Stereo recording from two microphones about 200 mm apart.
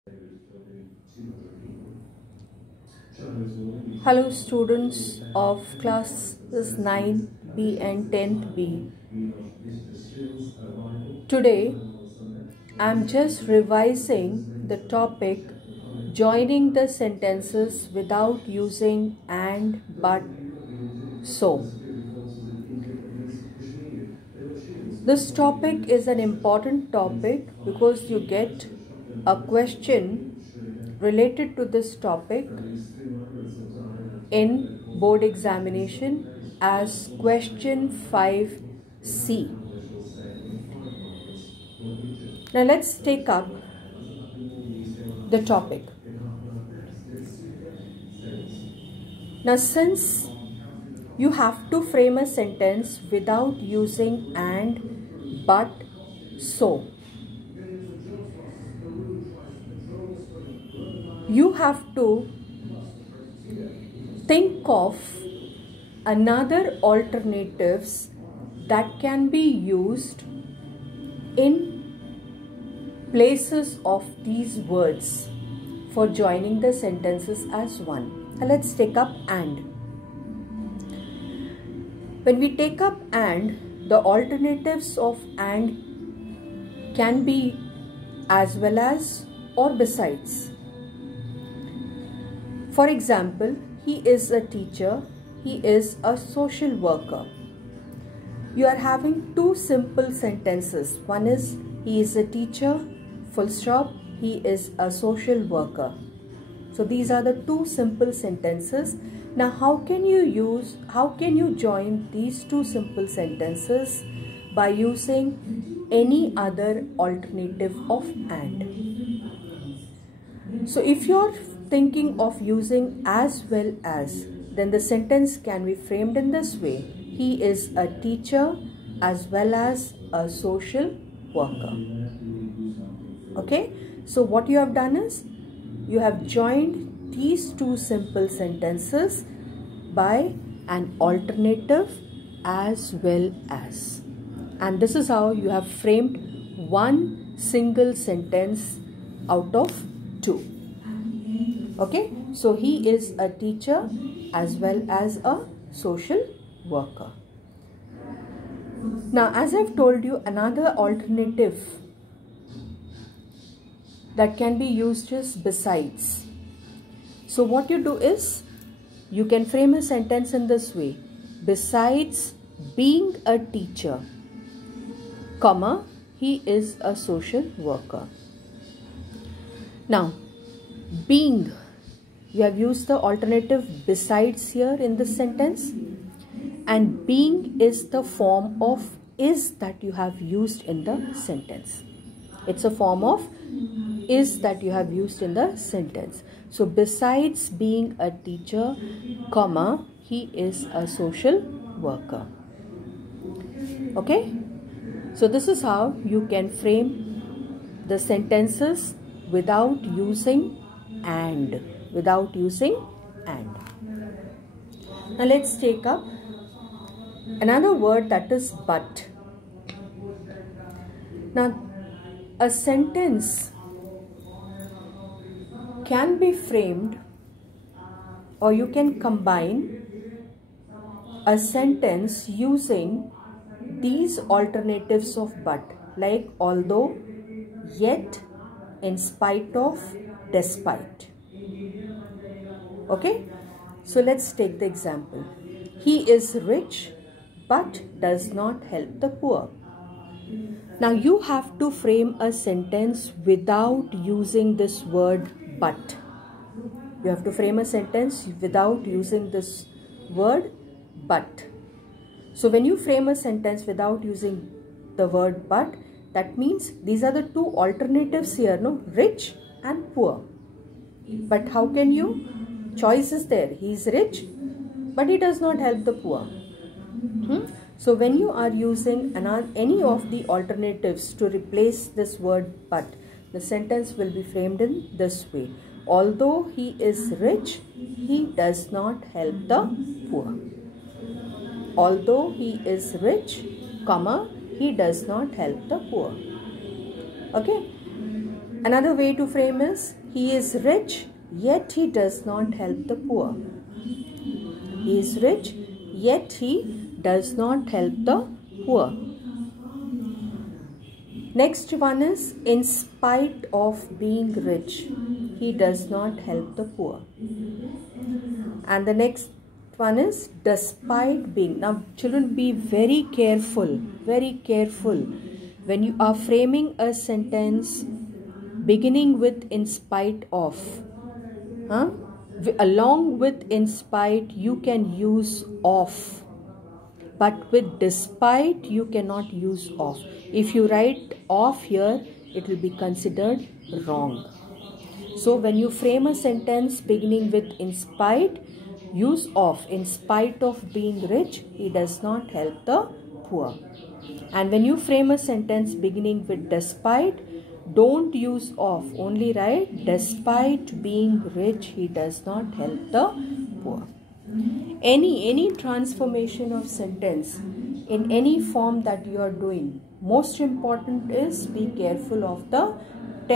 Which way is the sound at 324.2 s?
10° right (ahead or behind).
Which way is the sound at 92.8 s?
25° left (ahead or behind).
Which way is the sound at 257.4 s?
25° left (ahead or behind).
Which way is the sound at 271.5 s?
25° left (ahead or behind).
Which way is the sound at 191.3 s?
25° left (ahead or behind).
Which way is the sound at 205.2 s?
20° left (ahead or behind).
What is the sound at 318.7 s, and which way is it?
A woman's voice, 30° left (ahead or behind).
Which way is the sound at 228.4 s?
25° left (ahead or behind).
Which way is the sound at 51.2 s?
25° left (ahead or behind).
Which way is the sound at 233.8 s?
25° left (ahead or behind).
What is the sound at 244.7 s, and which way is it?
A woman's voice, 30° left (ahead or behind).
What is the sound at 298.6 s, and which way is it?
Speech, 25° left (ahead or behind).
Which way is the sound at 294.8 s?
30° left (ahead or behind).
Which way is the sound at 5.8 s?
25° left (ahead or behind).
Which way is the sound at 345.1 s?
25° left (ahead or behind).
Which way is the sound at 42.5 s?
25° left (ahead or behind).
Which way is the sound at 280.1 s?
25° left (ahead or behind).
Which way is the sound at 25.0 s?
25° left (ahead or behind).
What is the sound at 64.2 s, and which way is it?
A woman's voice, 25° left (ahead or behind).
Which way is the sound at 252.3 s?
20° left (ahead or behind).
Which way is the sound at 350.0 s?
25° left (ahead or behind).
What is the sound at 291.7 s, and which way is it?
Speech, 30° left (ahead or behind).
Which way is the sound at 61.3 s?
25° left (ahead or behind).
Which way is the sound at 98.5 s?
25° left (ahead or behind).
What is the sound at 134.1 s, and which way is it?
A woman's voice, 25° left (ahead or behind).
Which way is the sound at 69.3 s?
25° left (ahead or behind).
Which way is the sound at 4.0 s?
25° left (ahead or behind).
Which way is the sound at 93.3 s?
25° left (ahead or behind).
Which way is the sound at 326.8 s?
25° left (ahead or behind).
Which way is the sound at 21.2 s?
25° left (ahead or behind).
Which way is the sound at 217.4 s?
25° left (ahead or behind).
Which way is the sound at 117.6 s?
25° left (ahead or behind).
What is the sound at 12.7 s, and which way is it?
A woman's voice, 25° left (ahead or behind).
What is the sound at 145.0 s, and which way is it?
A woman's voice, 25° left (ahead or behind).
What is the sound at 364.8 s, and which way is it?
A woman's voice, 30° left (ahead or behind).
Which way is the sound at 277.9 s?
25° left (ahead or behind).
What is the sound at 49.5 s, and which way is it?
A woman's voice, 25° left (ahead or behind).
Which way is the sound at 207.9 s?
20° left (ahead or behind).